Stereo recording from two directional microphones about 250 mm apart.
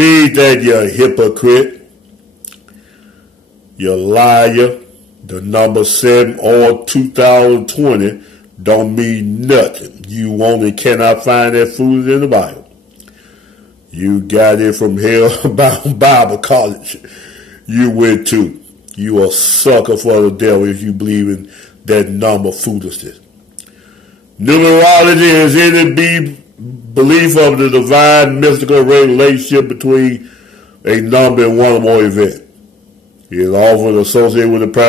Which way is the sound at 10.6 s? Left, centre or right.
Centre.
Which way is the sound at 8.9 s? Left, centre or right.
Centre.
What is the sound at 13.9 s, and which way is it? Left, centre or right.
Speech, centre.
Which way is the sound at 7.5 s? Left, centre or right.
Centre.